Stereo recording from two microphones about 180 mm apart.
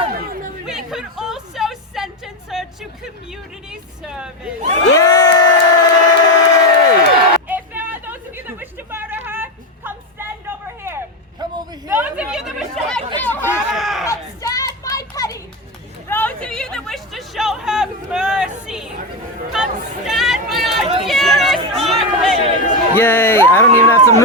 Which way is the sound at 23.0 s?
10° left (ahead or behind).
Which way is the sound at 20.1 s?
Centre (ahead or behind).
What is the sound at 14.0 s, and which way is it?
Children playing, 15° left (ahead or behind).